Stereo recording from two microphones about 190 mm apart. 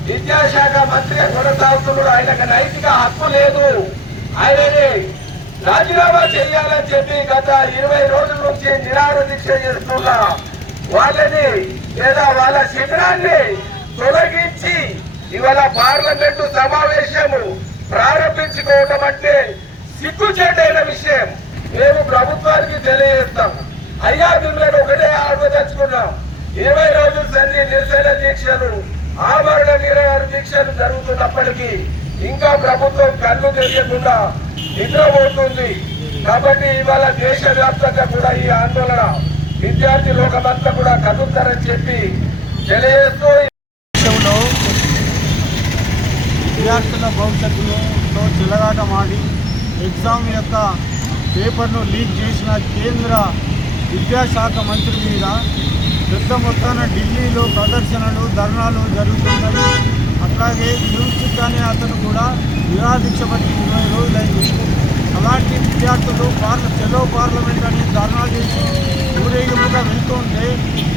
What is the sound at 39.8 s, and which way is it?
A man's voice, 30° left (ahead or behind).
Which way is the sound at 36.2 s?
25° left (ahead or behind).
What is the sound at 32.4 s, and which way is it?
A man's voice, 30° left (ahead or behind).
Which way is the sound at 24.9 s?
25° left (ahead or behind).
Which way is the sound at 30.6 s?
25° left (ahead or behind).